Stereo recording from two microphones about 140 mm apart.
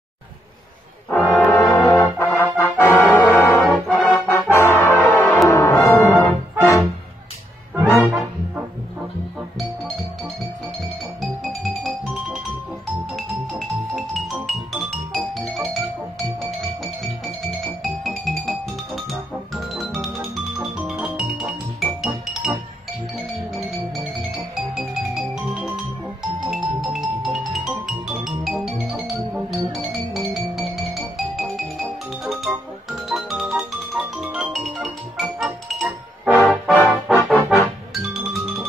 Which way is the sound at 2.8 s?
15° left (ahead or behind).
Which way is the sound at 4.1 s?
20° left (ahead or behind).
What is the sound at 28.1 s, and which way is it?
Music, 5° right (ahead or behind).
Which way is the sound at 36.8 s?
15° left (ahead or behind).